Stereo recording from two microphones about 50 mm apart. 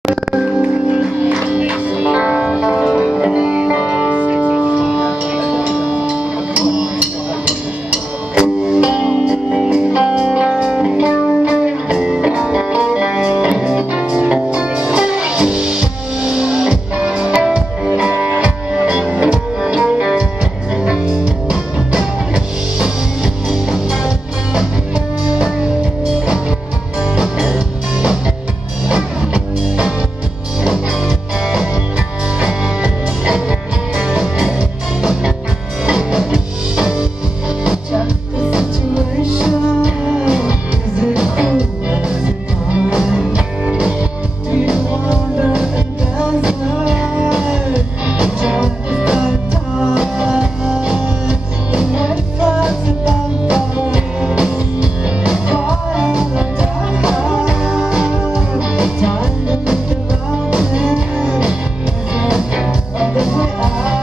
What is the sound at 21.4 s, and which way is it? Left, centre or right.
Music, centre.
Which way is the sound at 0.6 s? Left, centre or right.
Right.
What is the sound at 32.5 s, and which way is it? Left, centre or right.
Music, centre.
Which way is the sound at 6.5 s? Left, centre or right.
Right.